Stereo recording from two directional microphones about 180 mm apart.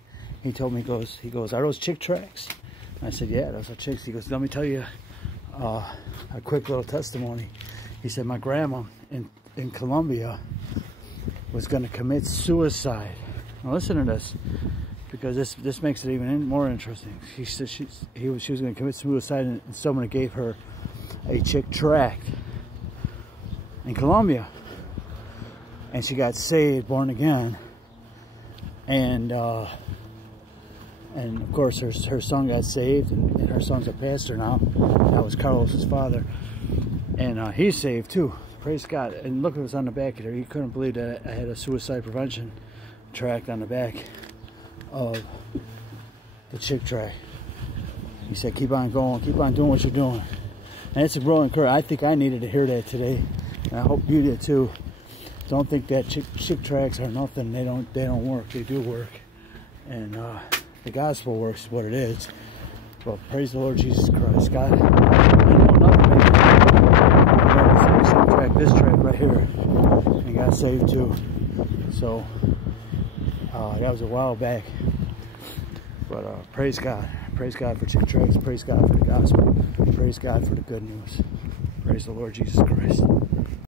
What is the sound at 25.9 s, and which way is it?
Speech, 20° left (ahead or behind).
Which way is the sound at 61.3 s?
35° left (ahead or behind).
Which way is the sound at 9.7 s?
20° left (ahead or behind).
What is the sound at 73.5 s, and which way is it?
Speech, 25° left (ahead or behind).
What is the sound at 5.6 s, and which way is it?
Speech, 20° left (ahead or behind).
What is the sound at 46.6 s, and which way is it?
Speech, 25° left (ahead or behind).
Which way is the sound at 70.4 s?
10° left (ahead or behind).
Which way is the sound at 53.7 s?
20° left (ahead or behind).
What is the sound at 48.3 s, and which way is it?
Speech, 20° left (ahead or behind).